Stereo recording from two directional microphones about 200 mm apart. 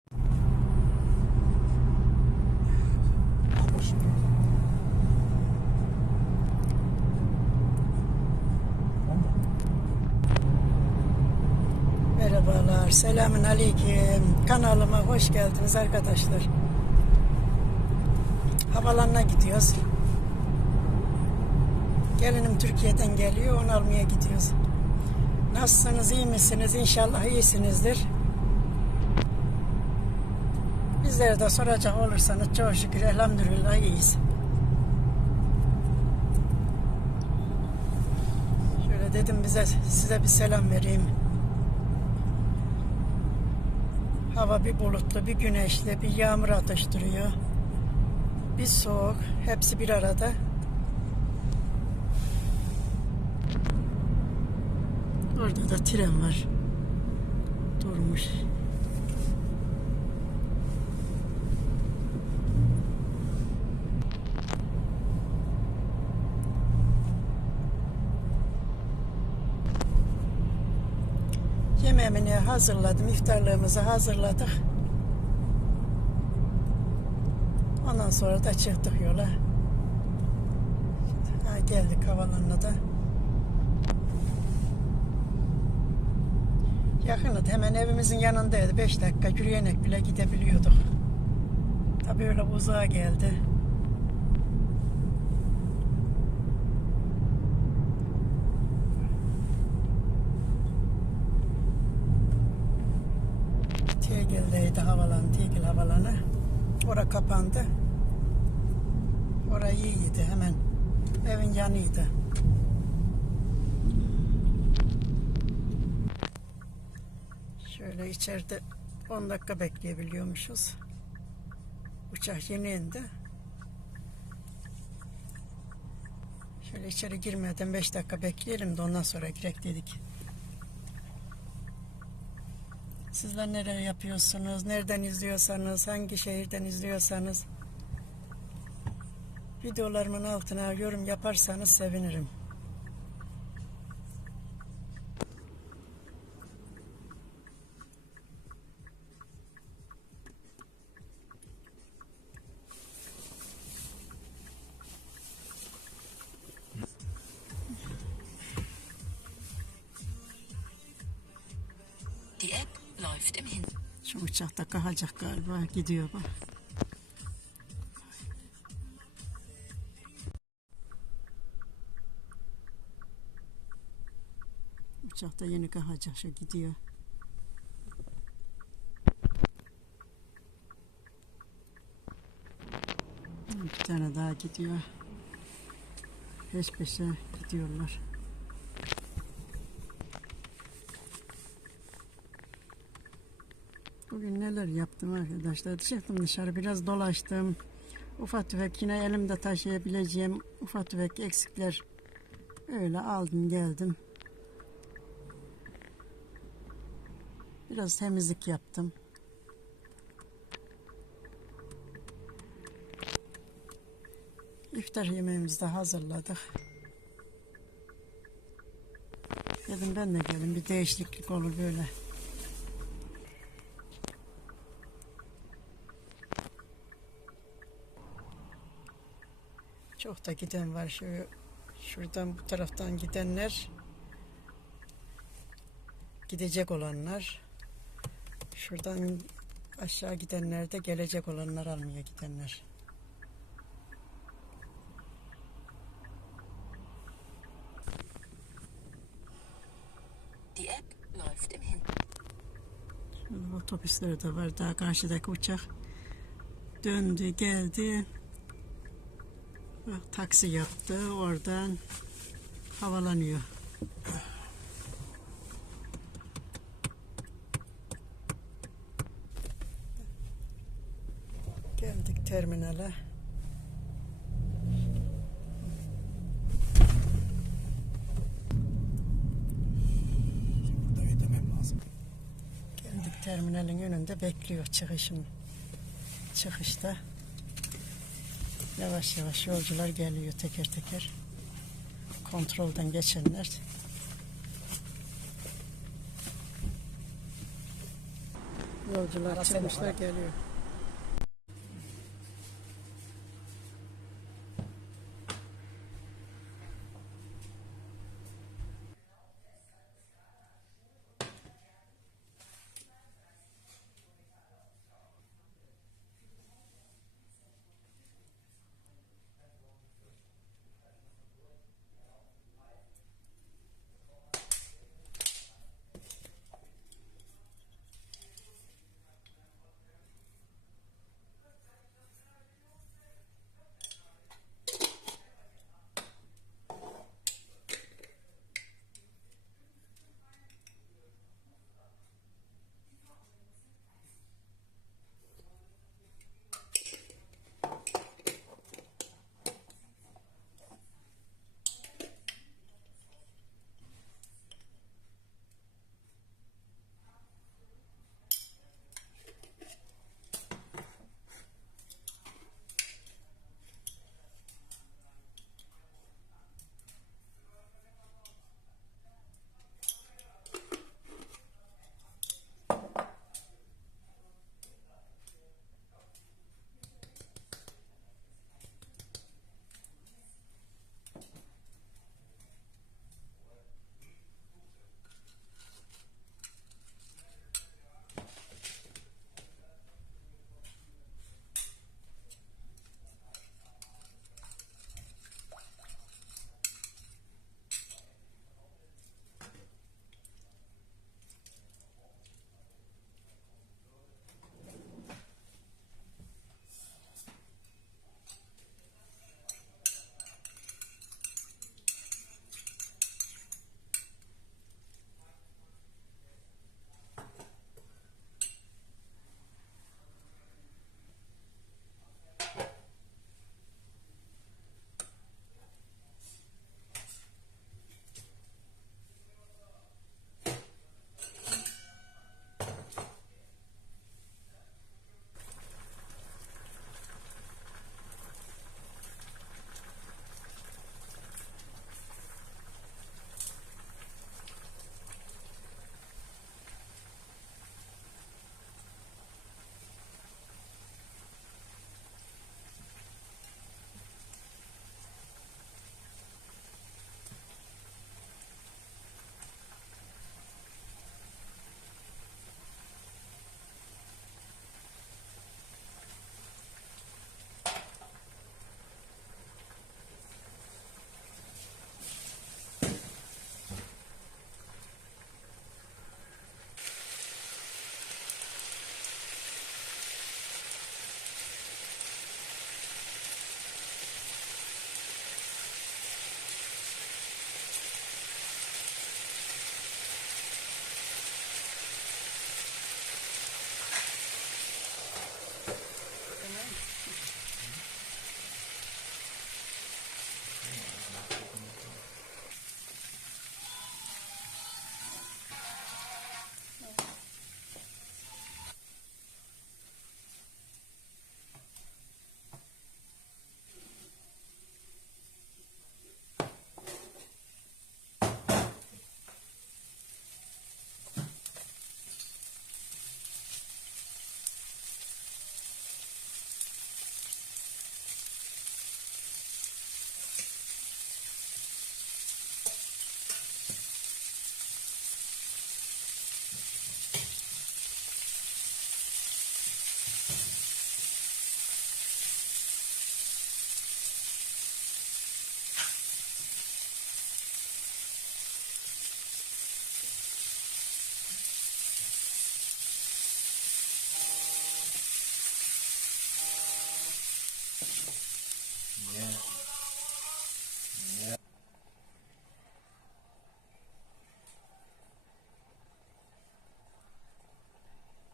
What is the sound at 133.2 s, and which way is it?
Speech, centre (ahead or behind).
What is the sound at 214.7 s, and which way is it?
Speech, centre (ahead or behind).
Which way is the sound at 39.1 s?
Centre (ahead or behind).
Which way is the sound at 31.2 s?
5° left (ahead or behind).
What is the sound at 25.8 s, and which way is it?
Speech, centre (ahead or behind).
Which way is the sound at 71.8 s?
5° left (ahead or behind).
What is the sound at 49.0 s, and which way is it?
Speech, 5° left (ahead or behind).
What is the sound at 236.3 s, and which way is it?
Speech, centre (ahead or behind).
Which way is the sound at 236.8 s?
5° left (ahead or behind).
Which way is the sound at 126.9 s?
Centre (ahead or behind).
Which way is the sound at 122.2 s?
10° left (ahead or behind).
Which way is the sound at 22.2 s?
Centre (ahead or behind).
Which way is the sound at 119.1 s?
10° left (ahead or behind).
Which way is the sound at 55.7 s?
Centre (ahead or behind).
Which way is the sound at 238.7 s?
10° left (ahead or behind).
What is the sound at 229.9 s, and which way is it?
Speech, centre (ahead or behind).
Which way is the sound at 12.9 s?
Centre (ahead or behind).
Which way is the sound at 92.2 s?
10° right (ahead or behind).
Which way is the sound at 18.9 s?
5° left (ahead or behind).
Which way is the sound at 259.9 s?
5° right (ahead or behind).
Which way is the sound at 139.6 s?
10° left (ahead or behind).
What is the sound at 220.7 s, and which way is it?
Speech, centre (ahead or behind).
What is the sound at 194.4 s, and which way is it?
Speech, 15° right (ahead or behind).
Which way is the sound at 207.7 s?
20° right (ahead or behind).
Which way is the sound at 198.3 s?
5° right (ahead or behind).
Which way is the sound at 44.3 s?
5° left (ahead or behind).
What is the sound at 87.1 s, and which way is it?
Speech, centre (ahead or behind).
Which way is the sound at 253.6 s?
10° right (ahead or behind).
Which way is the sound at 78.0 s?
10° left (ahead or behind).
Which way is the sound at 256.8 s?
10° right (ahead or behind).